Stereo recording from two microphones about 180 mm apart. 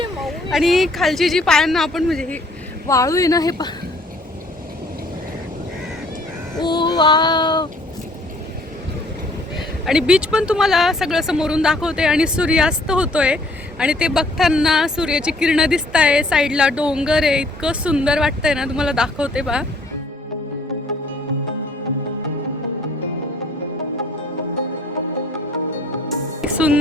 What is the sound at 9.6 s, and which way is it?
Speech, centre (ahead or behind).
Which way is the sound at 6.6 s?
25° left (ahead or behind).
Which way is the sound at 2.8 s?
15° left (ahead or behind).